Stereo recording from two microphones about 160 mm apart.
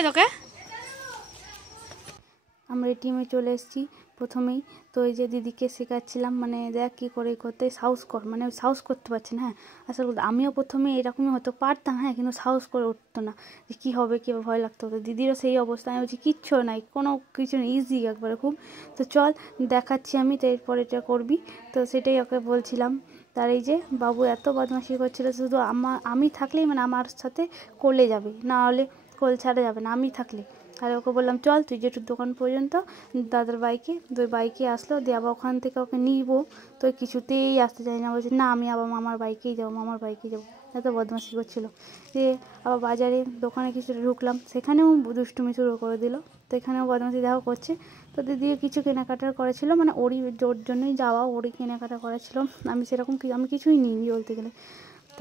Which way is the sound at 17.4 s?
15° right (ahead or behind).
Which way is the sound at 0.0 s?
5° right (ahead or behind).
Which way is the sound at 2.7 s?
15° right (ahead or behind).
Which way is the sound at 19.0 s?
15° right (ahead or behind).